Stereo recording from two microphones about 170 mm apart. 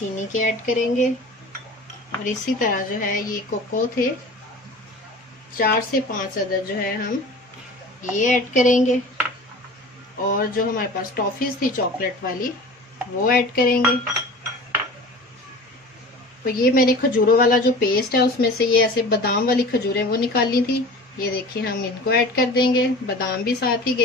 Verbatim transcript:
चीनी के ऐड करेंगे। और इसी तरह जो है ये कोको थे, चार से पांच अदद जो है हम ये ऐड करेंगे। और जो हमारे पास टॉफीज थी चॉकलेट वाली वो ऐड करेंगे। तो ये मैंने खजूरों वाला जो पेस्ट है उसमें से ये ऐसे बादाम वाली खजूरें वो निकाली थी, ये देखिए हम इनको ऐड कर देंगे, बादाम भी साथ ही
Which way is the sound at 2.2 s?
55° left (ahead or behind).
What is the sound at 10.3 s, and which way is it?
Speech, 55° left (ahead or behind).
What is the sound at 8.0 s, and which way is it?
Speech, 45° left (ahead or behind).